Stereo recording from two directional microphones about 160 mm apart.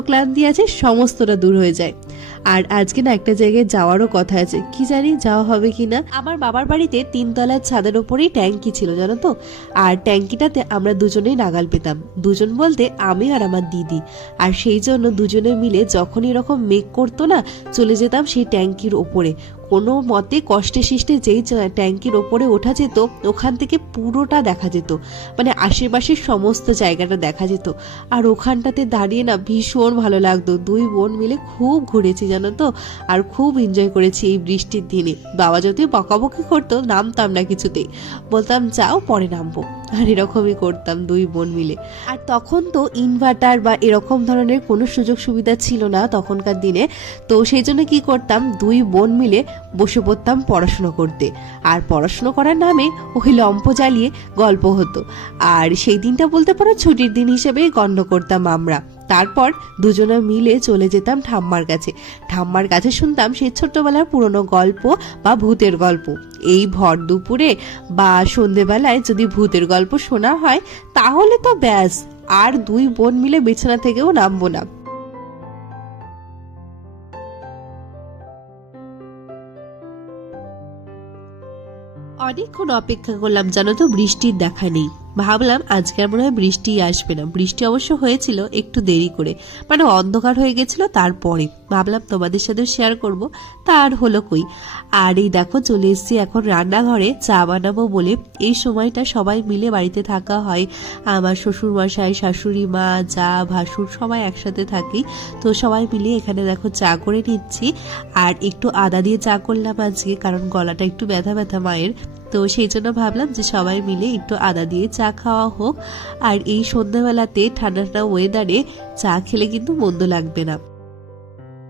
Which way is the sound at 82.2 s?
40° right (ahead or behind).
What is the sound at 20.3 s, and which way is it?
A woman's voice, 45° right (ahead or behind).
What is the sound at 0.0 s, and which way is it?
A woman's voice, 45° right (ahead or behind).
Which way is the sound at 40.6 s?
45° right (ahead or behind).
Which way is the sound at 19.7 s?
30° right (ahead or behind).